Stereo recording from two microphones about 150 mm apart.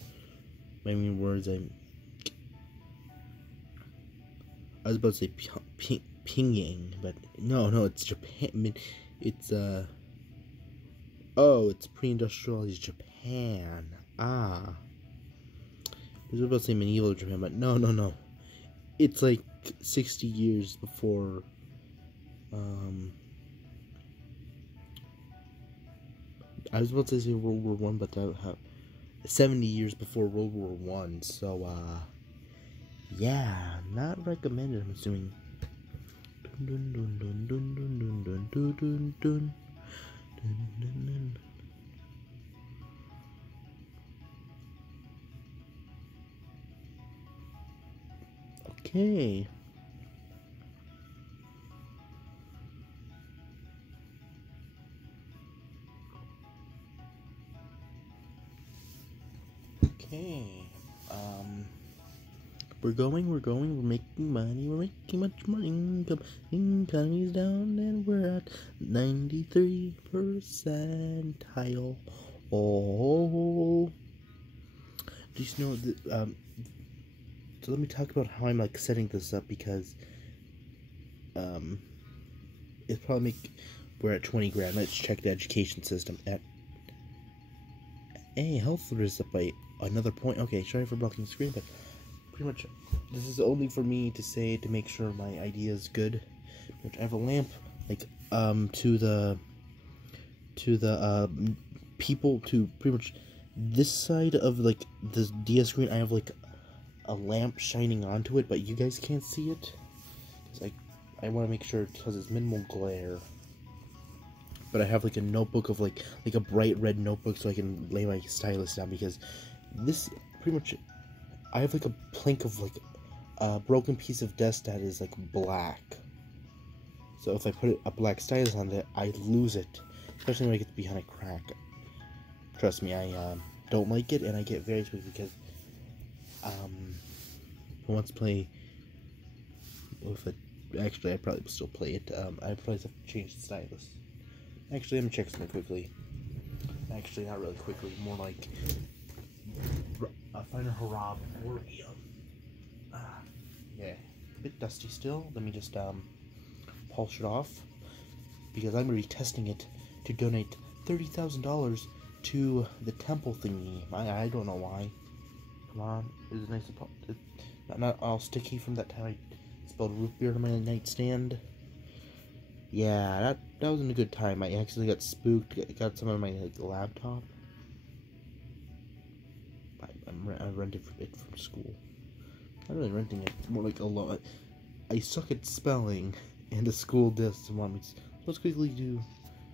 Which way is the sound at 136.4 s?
25° left (ahead or behind).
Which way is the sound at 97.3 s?
20° left (ahead or behind).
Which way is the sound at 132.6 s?
20° left (ahead or behind).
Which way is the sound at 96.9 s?
40° left (ahead or behind).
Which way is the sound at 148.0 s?
30° left (ahead or behind).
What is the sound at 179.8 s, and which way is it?
Speech, 30° left (ahead or behind).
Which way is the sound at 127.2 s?
25° left (ahead or behind).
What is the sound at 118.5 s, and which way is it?
Speech, 25° left (ahead or behind).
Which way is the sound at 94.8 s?
15° left (ahead or behind).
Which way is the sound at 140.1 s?
35° left (ahead or behind).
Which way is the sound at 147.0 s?
Centre (ahead or behind).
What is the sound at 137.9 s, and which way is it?
Speech, 40° left (ahead or behind).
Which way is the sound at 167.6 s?
35° left (ahead or behind).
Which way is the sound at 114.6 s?
25° left (ahead or behind).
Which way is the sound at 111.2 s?
10° left (ahead or behind).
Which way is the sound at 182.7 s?
35° left (ahead or behind).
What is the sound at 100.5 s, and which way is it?
Speech, 30° left (ahead or behind).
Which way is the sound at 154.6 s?
20° left (ahead or behind).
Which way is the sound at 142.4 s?
30° left (ahead or behind).